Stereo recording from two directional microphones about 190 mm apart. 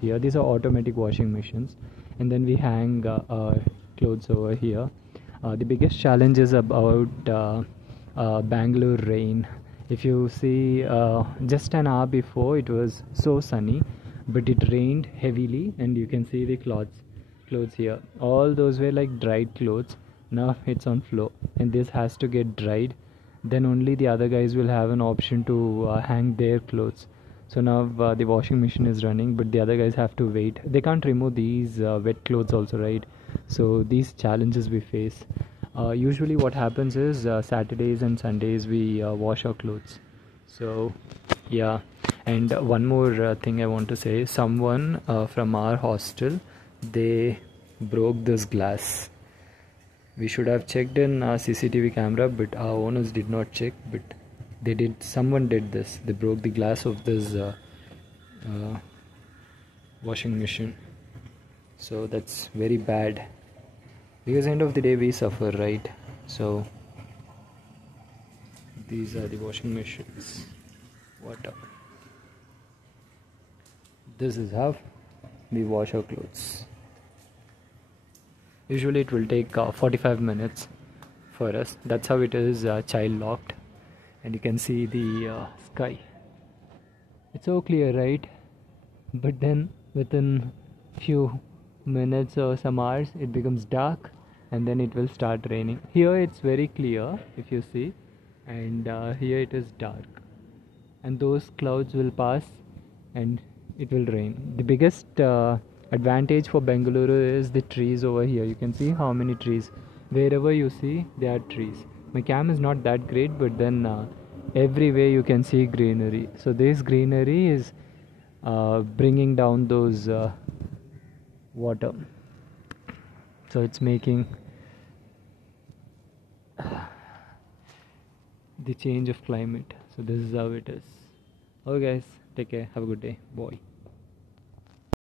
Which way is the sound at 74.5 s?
20° left (ahead or behind).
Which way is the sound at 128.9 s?
30° left (ahead or behind).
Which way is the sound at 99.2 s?
Centre (ahead or behind).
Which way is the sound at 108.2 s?
15° right (ahead or behind).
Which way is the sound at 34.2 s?
25° left (ahead or behind).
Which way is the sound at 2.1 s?
5° left (ahead or behind).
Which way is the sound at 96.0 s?
20° left (ahead or behind).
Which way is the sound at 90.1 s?
25° left (ahead or behind).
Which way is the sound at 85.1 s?
5° left (ahead or behind).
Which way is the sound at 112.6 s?
20° left (ahead or behind).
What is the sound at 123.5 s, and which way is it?
Speech, 35° left (ahead or behind).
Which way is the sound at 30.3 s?
10° left (ahead or behind).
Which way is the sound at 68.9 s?
5° right (ahead or behind).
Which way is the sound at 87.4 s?
25° left (ahead or behind).